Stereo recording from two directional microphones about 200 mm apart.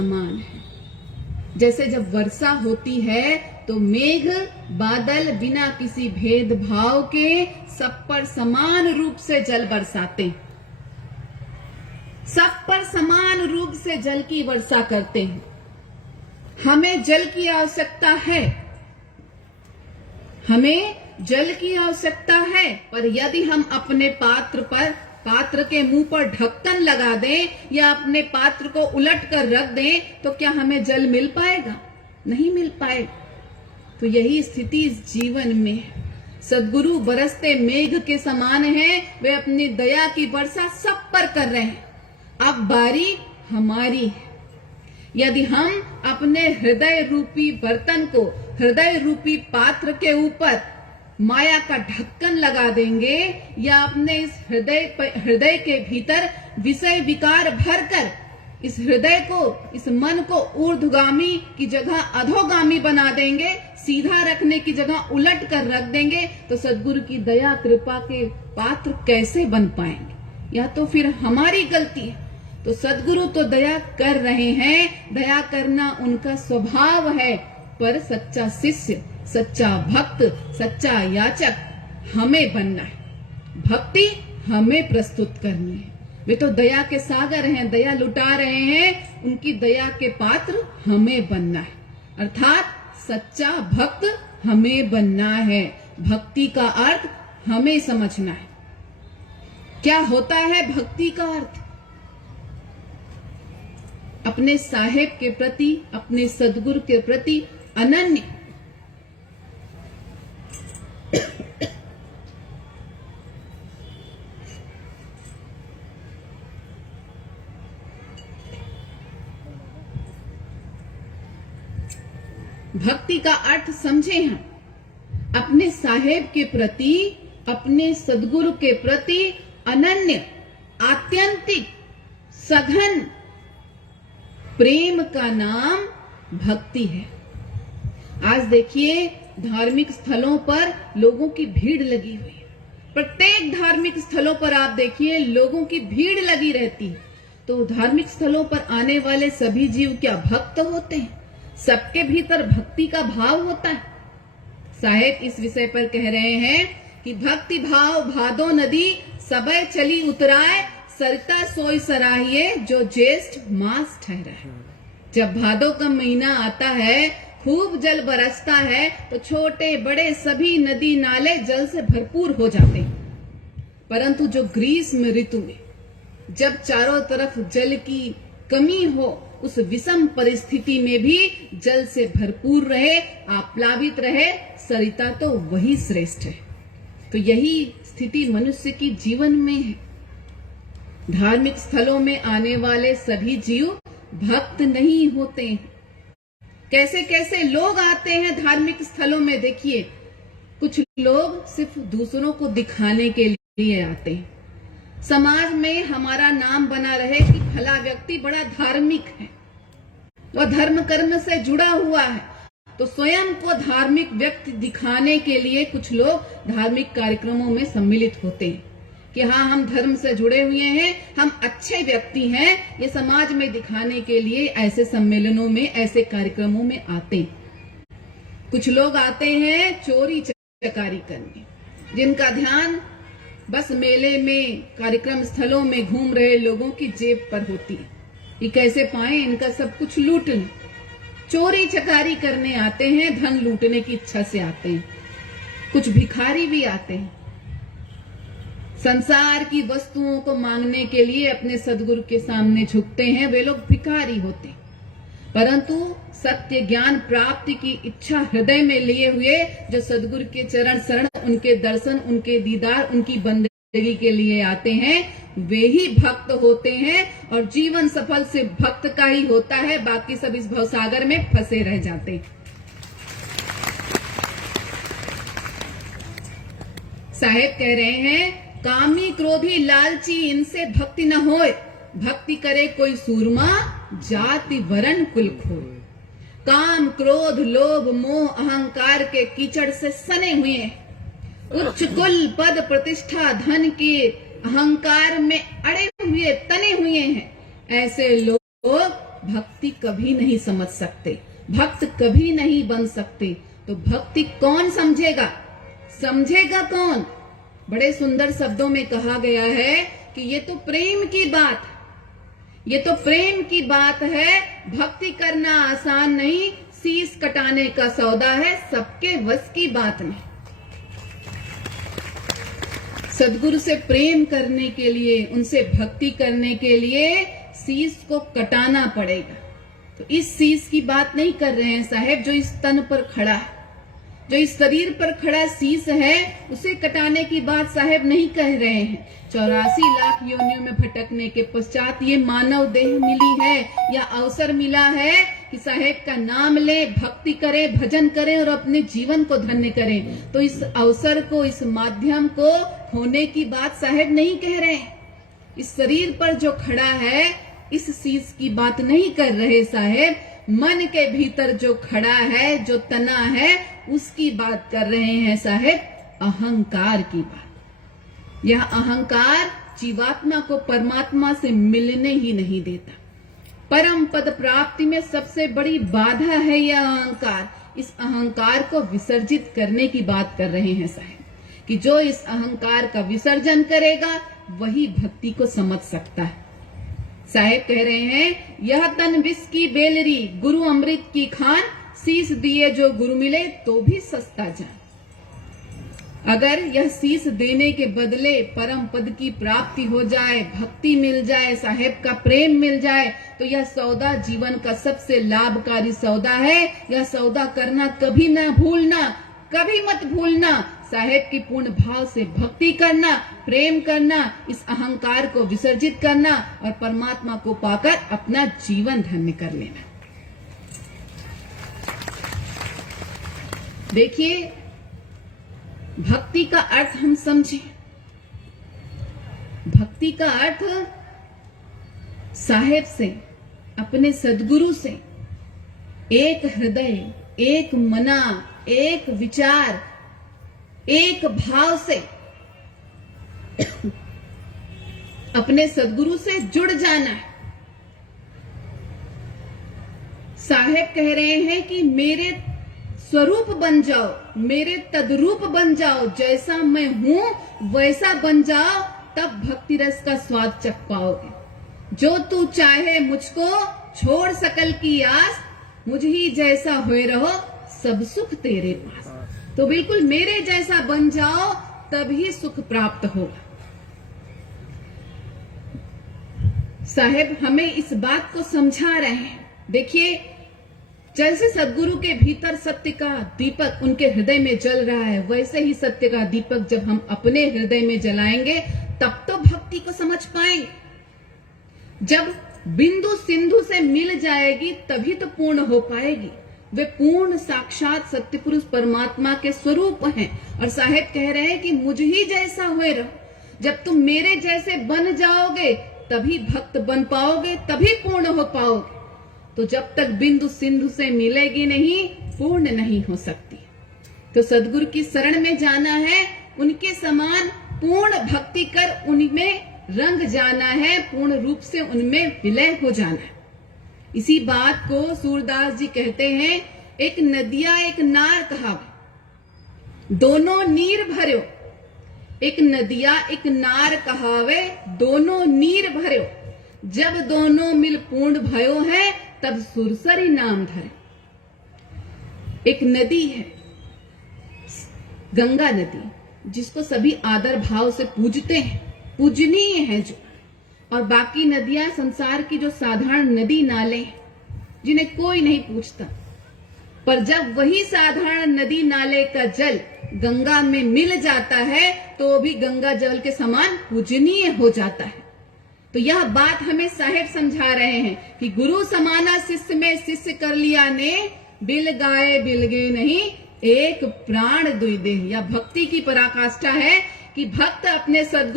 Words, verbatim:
समान है। जैसे जब वर्षा होती है तो मेघ बादल बिना किसी भेदभाव के सब पर समान रूप से जल बरसाते, सब पर समान रूप से जल की वर्षा करते हैं। हमें जल की आवश्यकता है, हमें जल की आवश्यकता है, पर यदि हम अपने पात्र पर पात्र के मुंह पर ढक्कन लगा दें या अपने पात्र को उलट कर रख दें तो क्या हमें जल मिल पाएगा? नहीं मिल पाएगा। तो यही स्थिति इस जीवन में है। सद्गुरु बरसते मेघ के समान हैं, वे अपनी दया की वर्षा सब पर कर रहे हैं। अब बारी हमारी है। यदि हम अपने हृदय रूपी बर्तन को, हृदय रूपी पात्र के ऊपर माया का ढक्कन लगा देंगे या अपने इस हृदय हृदय के भीतर विषय विकार भरकर इस हृदय को, इस मन को ऊर्ध्वगामी की जगह अधोगामी बना देंगे, सीधा रखने की जगह उलट कर रख देंगे, तो सद्गुरु की दया कृपा के पात्र कैसे बन पाएंगे? या तो फिर हमारी गलती है। तो सद्गुरु तो दया कर रहे हैं, दया करना उनका स्वभाव है, पर सच्चा शिष्य, सच्चा भक्त, सच्चा याचक हमें बनना है। भक्ति हमें प्रस्तुत करनी है। वे तो दया के सागर हैं, दया लुटा रहे हैं, उनकी दया के पात्र हमें बनना है। अर्थात सच्चा भक्त हमें बनना है। भक्ति का अर्थ हमें समझना है। क्या होता है भक्ति का अर्थ? अपने साहेब के प्रति, अपने सद्गुरु के प्रति अनन्य, भक्ति का अर्थ समझे हम अपने साहेब के प्रति, अपने सद्गुरु के प्रति अनन्य, आत्यंतिक, सघन प्रेम का नाम भक्ति है। आज देखिए धार्मिक स्थलों पर लोगों की भीड़ लगी हुई है। प्रत्येक धार्मिक स्थलों पर आप देखिए लोगों की भीड़ लगी रहती है। तो धार्मिक स्थलों पर आने वाले सभी जीव क्या भक्त होते हैं? सबके भीतर भक्ति का भाव होता है? साहेब इस विषय पर कह रहे हैं कि भक्ति भाव भादो नदी सबे चली उतराए, सरिता सोई सराहिए जो ज्येष्ठ मास ठहराए। जब भादो का महीना आता है, खूब जल बरसता है, तो छोटे बड़े सभी नदी नाले जल से भरपूर हो जाते हैं। परंतु जो ग्रीष्म ऋतु में जब चारों तरफ जल की कमी हो, उस विषम परिस्थिति में भी जल से भरपूर रहे, आप्लावित रहे, सरिता तो वही श्रेष्ठ है। तो यही स्थिति मनुष्य की जीवन में है। धार्मिक स्थलों में आने वाले सभी जीव भक्त नहीं होते हैं। कैसे कैसे लोग आते हैं धार्मिक स्थलों में, देखिए कुछ लोग सिर्फ दूसरों को दिखाने के लिए आते हैं। समाज में हमारा नाम बना रहे कि फला व्यक्ति बड़ा धार्मिक है और धर्म कर्म से जुड़ा हुआ है, तो स्वयं को धार्मिक व्यक्ति दिखाने के लिए कुछ लोग धार्मिक कार्यक्रमों में सम्मिलित होते हैं कि हाँ हम धर्म से जुड़े हुए हैं, हम अच्छे व्यक्ति हैं। ये समाज में दिखाने के लिए ऐसे सम्मेलनों में, ऐसे कार्यक्रमों में आते हैं। कुछ लोग आते हैं चोरी चकारी करने, जिनका ध्यान बस मेले में, कार्यक्रम स्थलों में घूम रहे लोगों की जेब पर होती है कि कैसे पाए इनका सब कुछ लूट लें। चोरी चकारी करने आते हैं, धन लूटने की इच्छा से आते हैं। कुछ भिखारी भी आते हैं, संसार की वस्तुओं को मांगने के लिए अपने सद्गुरु के सामने झुकते हैं, वे लोग भिखारी होते हैं। परंतु सत्य ज्ञान प्राप्ति की इच्छा हृदय में लिए हुए जो सद्गुरु के चरण शरण, उनके दर्शन, उनके दीदार, उनकी बंदगी के लिए आते हैं, वे ही भक्त होते हैं। और जीवन सफल से भक्त का ही होता है, बाकी सब इस भवसागर में फंसे रह जाते हैं। साहेब कह रहे हैं, कामी क्रोधी लालची इनसे भक्ति न होए, भक्ति करे कोई सूरमा जाति वरण कुल खोए। काम क्रोध लोभ मोह अहंकार के कीचड़ से सने हुए हैं, उच्च कुल पद प्रतिष्ठा धन के अहंकार में अड़े हुए तने हुए हैं। ऐसे लोग भक्ति कभी नहीं समझ सकते, भक्त कभी नहीं बन सकते। तो भक्ति कौन समझेगा? समझेगा कौन? बड़े सुंदर शब्दों में कहा गया है कि ये तो प्रेम की बात, ये तो प्रेम की बात है। भक्ति करना आसान नहीं, शीश कटाने का सौदा है, सबके वश की बात नहीं। सदगुरु से प्रेम करने के लिए, उनसे भक्ति करने के लिए शीश को कटाना पड़ेगा। तो इस शीश की बात नहीं कर रहे हैं साहब, जो इस तन पर खड़ा है, जो इस शरीर पर खड़ा शीश है, उसे कटाने की बात साहब नहीं कह रहे हैं। चौरासी लाख योनियों में भटकने के पश्चात ये मानव देह मिली है, या अवसर मिला है कि साहेब का नाम ले, भक्ति करें, भजन करें और अपने जीवन को धन्य करें। तो इस अवसर को, इस माध्यम को खोने की बात साहेब नहीं कह रहे। इस शरीर पर जो खड़ा है, इस शीश की बात नहीं कर रहे साहेब। मन के भीतर जो खड़ा है, जो तना है, उसकी बात कर रहे हैं साहेब, अहंकार की बात। यह अहंकार जीवात्मा को परमात्मा से मिलने ही नहीं देता। परम पद प्राप्ति में सबसे बड़ी बाधा है यह अहंकार। इस अहंकार को विसर्जित करने की बात कर रहे हैं साहब, कि जो इस अहंकार का विसर्जन करेगा वही भक्ति को समझ सकता है। साहेब कह रहे हैं, यह तन विष की बेलरी, गुरु अमृत की खान, शीश दिए जो गुरु मिले तो भी सस्ता जान। अगर यह शीश देने के बदले परम पद की प्राप्ति हो जाए, भक्ति मिल जाए, साहेब का प्रेम मिल जाए, तो यह सौदा जीवन का सबसे लाभकारी सौदा है। यह सौदा करना कभी ना भूलना, कभी मत भूलना। साहेब की पूर्ण भाव से भक्ति करना, प्रेम करना, इस अहंकार को विसर्जित करना और परमात्मा को पाकर अपना जीवन धन्य कर लेना। देखिए, भक्ति का अर्थ हम समझें। भक्ति का अर्थ साहेब से, अपने सदगुरु से एक हृदय, एक मना, एक विचार, एक भाव से अपने सदगुरु से जुड़ जाना है। साहेब कह रहे हैं कि मेरे स्वरूप बन जाओ, मेरे तद्रूप बन जाओ, जैसा मैं हूं वैसा बन जाओ, तब भक्ति रस का स्वाद चख पाओगे। जो तू चाहे मुझको, छोड़ सकल की आस, मुझ ही जैसा हुए रहो, सब सुख तेरे पास। तो बिल्कुल मेरे जैसा बन जाओ, तभी सुख प्राप्त होगा। साहेब हमें इस बात को समझा रहे हैं। देखिए, जैसे सदगुरु के भीतर सत्य का दीपक उनके हृदय में जल रहा है, वैसे ही सत्य का दीपक जब हम अपने हृदय में जलाएंगे, तब तो भक्ति को समझ पाएंगे। जब बिंदु सिंधु से मिल जाएगी, तभी तो पूर्ण हो पाएगी। वे पूर्ण साक्षात सत्य पुरुष परमात्मा के स्वरूप हैं। और साहेब कह रहे हैं कि मुझ ही जैसा हुए रहो। जब तुम मेरे जैसे बन जाओगे, तभी भक्त बन पाओगे, तभी पूर्ण हो पाओगे। तो जब तक बिंदु सिंधु से मिलेगी नहीं, पूर्ण नहीं हो सकती। तो सदगुरु की शरण में जाना है, उनके समान पूर्ण भक्ति कर उनमें रंग जाना है, पूर्ण रूप से उनमें विलय हो जाना है। इसी बात को सूरदास जी कहते हैं, एक नदिया एक नार कहावे, दोनों नीर भर्यो। एक नदिया एक नार कहावे, दोनों नीर भर्यो। जब दोनों मिल पूर्ण भयो है, तब सुरसरी नाम धरे। एक नदी है, गंगा नदी, जिसको सभी आदर भाव से पूजते हैं, पूजनीय है जो। और बाकी नदियां संसार की जो साधारण नदी नाले हैं, जिन्हें कोई नहीं पूछता, पर जब वही साधारण नदी नाले का जल गंगा में मिल जाता है, तो भी गंगा जल के समान पूजनीय हो जाता है। तो यह बात हमें साहेब समझा रहे हैं कि गुरु समाना शिष्य में शिष्य कर लिया ने, बिल गाए बिल गे नहीं, एक प्राण दुई देह। यह भक्ति की पराकाष्ठा है कि भक्त अपने सदगुरु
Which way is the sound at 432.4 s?
45° left (ahead or behind).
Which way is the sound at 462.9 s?
45° left (ahead or behind).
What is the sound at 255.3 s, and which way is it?
A woman's voice, 45° left (ahead or behind).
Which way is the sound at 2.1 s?
45° left (ahead or behind).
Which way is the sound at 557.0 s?
45° left (ahead or behind).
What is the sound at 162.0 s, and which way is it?
A woman's voice, 40° left (ahead or behind).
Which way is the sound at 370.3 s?
45° left (ahead or behind).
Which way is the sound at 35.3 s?
45° left (ahead or behind).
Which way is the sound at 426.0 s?
45° left (ahead or behind).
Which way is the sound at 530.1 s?
40° left (ahead or behind).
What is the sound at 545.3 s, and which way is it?
A woman's voice, 45° left (ahead or behind).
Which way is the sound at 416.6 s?
45° left (ahead or behind).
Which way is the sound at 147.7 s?
45° left (ahead or behind).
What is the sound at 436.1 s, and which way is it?
A woman's voice, 45° left (ahead or behind).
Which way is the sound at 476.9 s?
45° left (ahead or behind).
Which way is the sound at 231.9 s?
45° left (ahead or behind).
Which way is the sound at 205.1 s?
45° left (ahead or behind).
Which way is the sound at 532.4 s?
40° left (ahead or behind).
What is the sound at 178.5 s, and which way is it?
A woman's voice, 45° left (ahead or behind).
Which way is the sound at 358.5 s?
45° left (ahead or behind).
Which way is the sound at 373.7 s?
45° left (ahead or behind).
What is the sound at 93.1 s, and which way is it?
A woman's voice, 45° left (ahead or behind).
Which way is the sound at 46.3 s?
45° left (ahead or behind).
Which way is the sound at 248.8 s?
45° left (ahead or behind).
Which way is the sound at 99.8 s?
45° left (ahead or behind).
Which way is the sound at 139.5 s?
40° left (ahead or behind).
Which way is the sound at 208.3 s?
45° left (ahead or behind).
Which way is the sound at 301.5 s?
45° left (ahead or behind).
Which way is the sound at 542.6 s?
45° left (ahead or behind).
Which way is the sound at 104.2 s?
45° left (ahead or behind).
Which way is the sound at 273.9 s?
25° right (ahead or behind).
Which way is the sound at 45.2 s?
45° left (ahead or behind).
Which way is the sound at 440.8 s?
45° left (ahead or behind).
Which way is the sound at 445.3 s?
45° left (ahead or behind).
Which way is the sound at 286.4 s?
45° left (ahead or behind).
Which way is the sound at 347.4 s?
45° left (ahead or behind).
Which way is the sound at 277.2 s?
40° left (ahead or behind).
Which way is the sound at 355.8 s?
45° left (ahead or behind).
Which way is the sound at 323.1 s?
45° left (ahead or behind).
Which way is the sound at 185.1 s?
45° left (ahead or behind).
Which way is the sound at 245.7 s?
45° left (ahead or behind).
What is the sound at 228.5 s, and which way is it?
A woman's voice, 45° left (ahead or behind).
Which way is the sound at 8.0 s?
50° left (ahead or behind).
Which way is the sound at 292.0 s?
45° left (ahead or behind).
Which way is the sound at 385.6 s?
45° left (ahead or behind).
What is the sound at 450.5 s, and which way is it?
A woman's voice, 45° left (ahead or behind).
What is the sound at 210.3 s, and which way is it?
A woman's voice, 45° left (ahead or behind).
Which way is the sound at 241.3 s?
45° left (ahead or behind).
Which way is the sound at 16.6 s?
40° left (ahead or behind).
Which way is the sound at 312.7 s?
45° left (ahead or behind).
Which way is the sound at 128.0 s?
45° left (ahead or behind).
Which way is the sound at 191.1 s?
40° left (ahead or behind).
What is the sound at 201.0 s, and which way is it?
A woman's voice, 45° left (ahead or behind).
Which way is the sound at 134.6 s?
45° left (ahead or behind).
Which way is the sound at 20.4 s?
40° left (ahead or behind).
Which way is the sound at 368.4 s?
50° left (ahead or behind).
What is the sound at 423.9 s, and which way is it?
A woman's voice, 45° left (ahead or behind).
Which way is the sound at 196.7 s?
45° left (ahead or behind).